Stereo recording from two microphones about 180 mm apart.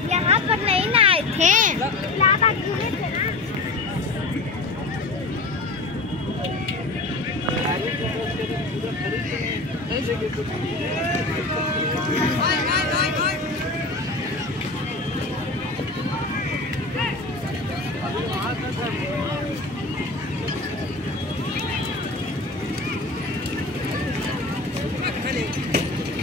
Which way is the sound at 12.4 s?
65° right (ahead or behind).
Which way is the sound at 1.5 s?
45° right (ahead or behind).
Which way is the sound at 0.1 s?
35° right (ahead or behind).